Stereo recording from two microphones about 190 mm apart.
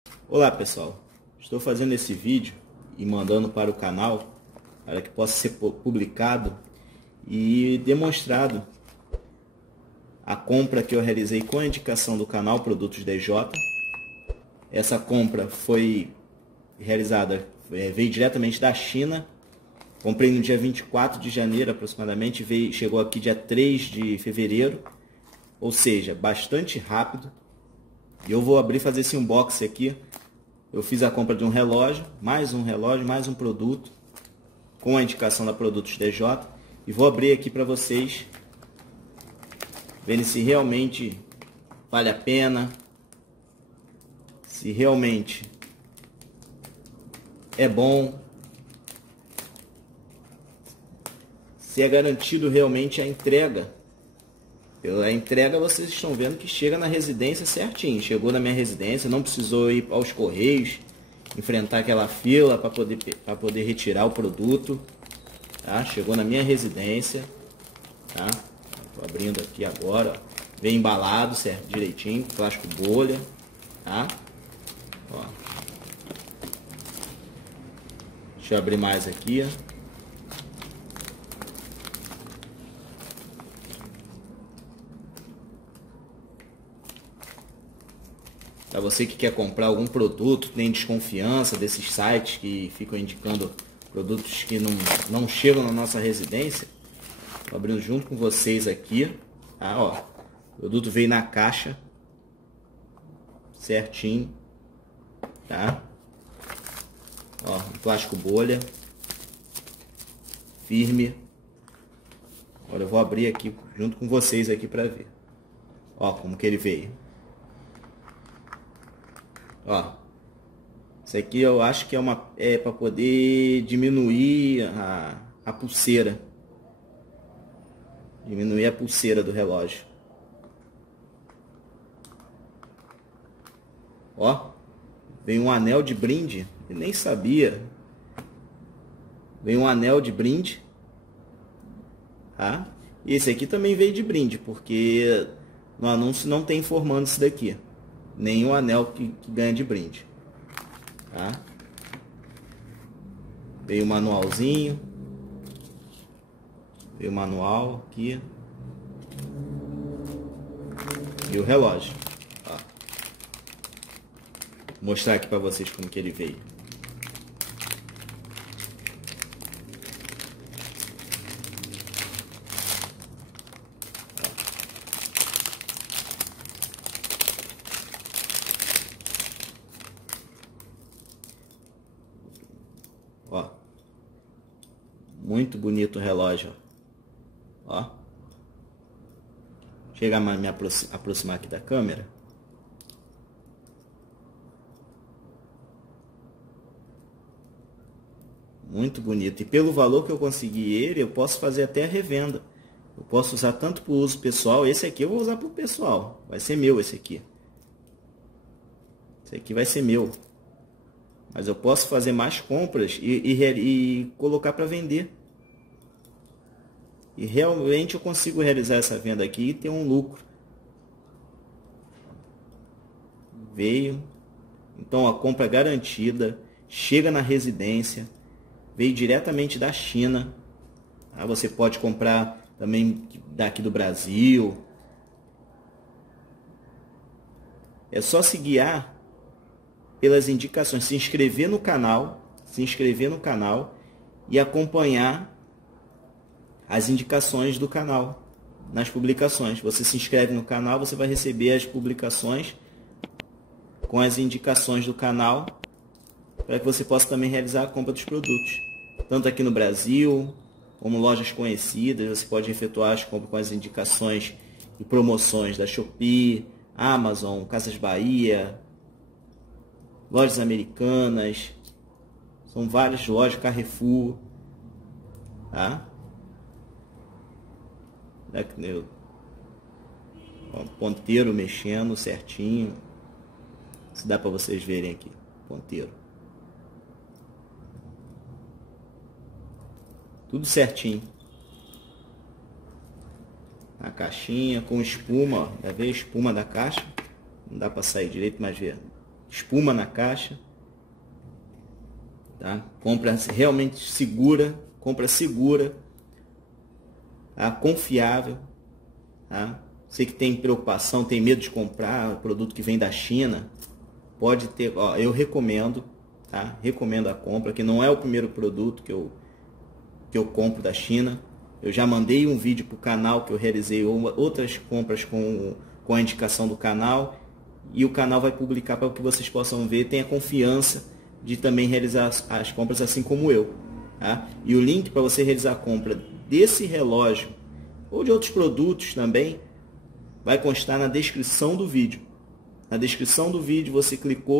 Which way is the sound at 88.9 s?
40° right (ahead or behind).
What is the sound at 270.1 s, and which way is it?
Speech, 40° right (ahead or behind).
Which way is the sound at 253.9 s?
35° right (ahead or behind).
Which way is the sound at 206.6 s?
40° right (ahead or behind).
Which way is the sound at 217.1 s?
40° right (ahead or behind).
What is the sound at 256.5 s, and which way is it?
Speech, 40° right (ahead or behind).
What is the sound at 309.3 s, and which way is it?
A man's voice, 35° right (ahead or behind).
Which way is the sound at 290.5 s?
40° right (ahead or behind).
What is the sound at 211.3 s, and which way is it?
Speech, 40° right (ahead or behind).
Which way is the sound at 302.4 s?
35° right (ahead or behind).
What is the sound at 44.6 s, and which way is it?
Speech, 40° right (ahead or behind).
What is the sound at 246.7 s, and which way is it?
Speech, 35° right (ahead or behind).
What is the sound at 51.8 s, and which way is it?
Speech, 35° right (ahead or behind).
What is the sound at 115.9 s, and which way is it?
Speech, 40° right (ahead or behind).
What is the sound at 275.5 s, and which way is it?
Speech, 35° right (ahead or behind).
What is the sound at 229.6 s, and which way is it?
Speech, 40° right (ahead or behind).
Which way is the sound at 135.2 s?
40° right (ahead or behind).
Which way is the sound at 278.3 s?
35° right (ahead or behind).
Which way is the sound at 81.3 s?
15° right (ahead or behind).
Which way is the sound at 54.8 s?
35° right (ahead or behind).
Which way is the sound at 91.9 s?
35° right (ahead or behind).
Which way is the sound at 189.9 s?
35° right (ahead or behind).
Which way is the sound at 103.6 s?
40° right (ahead or behind).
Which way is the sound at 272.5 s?
35° right (ahead or behind).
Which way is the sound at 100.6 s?
40° right (ahead or behind).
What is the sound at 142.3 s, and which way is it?
Speech, 35° right (ahead or behind).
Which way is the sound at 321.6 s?
35° right (ahead or behind).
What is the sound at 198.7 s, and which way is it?
A man's voice, 35° right (ahead or behind).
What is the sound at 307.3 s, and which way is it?
A man's voice, 35° right (ahead or behind).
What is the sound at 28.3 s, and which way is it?
Speech, 35° right (ahead or behind).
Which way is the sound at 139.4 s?
35° right (ahead or behind).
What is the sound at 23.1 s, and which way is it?
Speech, 35° right (ahead or behind).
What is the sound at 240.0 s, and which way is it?
Speech, 35° right (ahead or behind).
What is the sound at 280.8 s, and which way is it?
Speech, 40° right (ahead or behind).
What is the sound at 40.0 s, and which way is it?
Speech, 35° right (ahead or behind).